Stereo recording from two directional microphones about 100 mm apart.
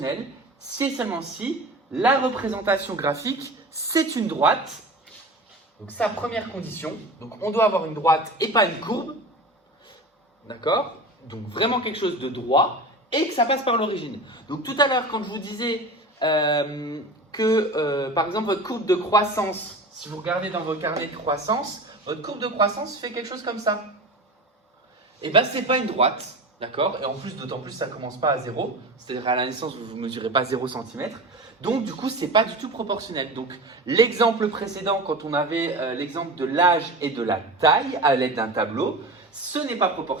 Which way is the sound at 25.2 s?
55° right (ahead or behind).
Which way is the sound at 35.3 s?
25° right (ahead or behind).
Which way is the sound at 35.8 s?
40° right (ahead or behind).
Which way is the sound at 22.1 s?
40° right (ahead or behind).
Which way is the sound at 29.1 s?
55° right (ahead or behind).